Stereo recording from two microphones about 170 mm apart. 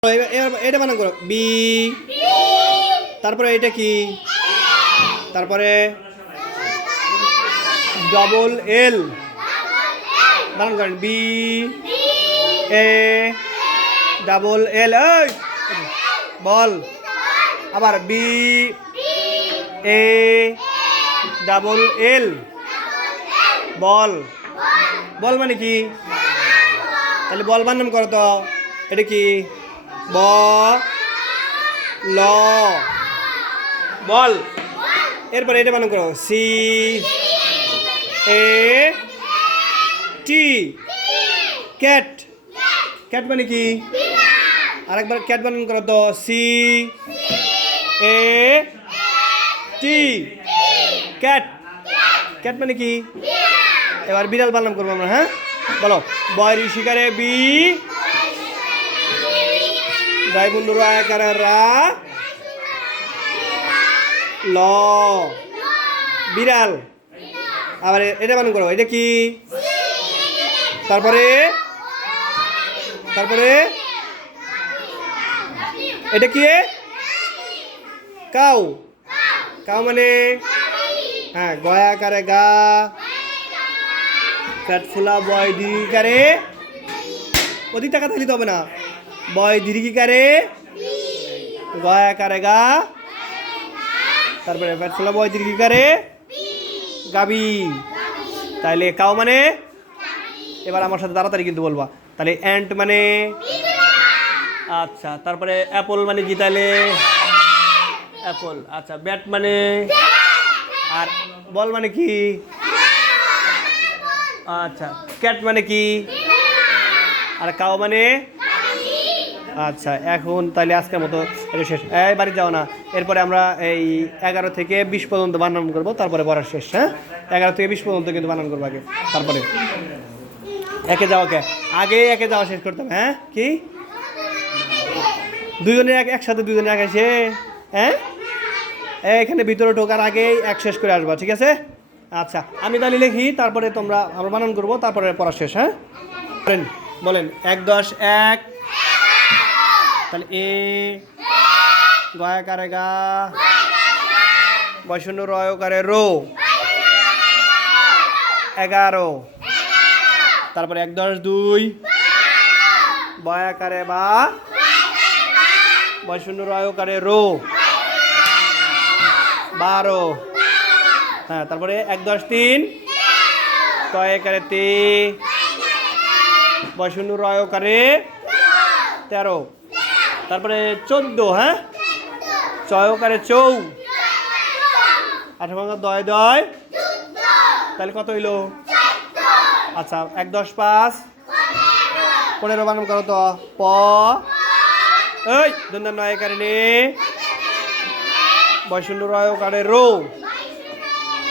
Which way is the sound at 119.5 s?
40° right (ahead or behind).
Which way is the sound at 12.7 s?
65° right (ahead or behind).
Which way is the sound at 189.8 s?
35° right (ahead or behind).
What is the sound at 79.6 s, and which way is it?
Speech, 55° right (ahead or behind).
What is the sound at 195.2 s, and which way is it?
Speech, 40° right (ahead or behind).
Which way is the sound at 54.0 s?
50° right (ahead or behind).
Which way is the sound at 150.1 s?
30° right (ahead or behind).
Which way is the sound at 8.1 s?
55° right (ahead or behind).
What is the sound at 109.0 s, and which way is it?
Speech, 35° right (ahead or behind).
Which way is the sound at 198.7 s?
30° right (ahead or behind).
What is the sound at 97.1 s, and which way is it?
A man's voice, 35° right (ahead or behind).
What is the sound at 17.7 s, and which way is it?
Speech, 65° right (ahead or behind).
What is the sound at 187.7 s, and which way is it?
Speech, 40° right (ahead or behind).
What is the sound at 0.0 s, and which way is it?
Speech, 45° right (ahead or behind).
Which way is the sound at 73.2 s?
50° right (ahead or behind).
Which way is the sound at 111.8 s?
45° right (ahead or behind).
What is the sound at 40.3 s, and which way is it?
Speech, 50° right (ahead or behind).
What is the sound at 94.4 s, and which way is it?
A man's voice, 55° right (ahead or behind).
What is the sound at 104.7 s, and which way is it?
Speech, 35° right (ahead or behind).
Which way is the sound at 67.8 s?
45° right (ahead or behind).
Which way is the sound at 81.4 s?
55° right (ahead or behind).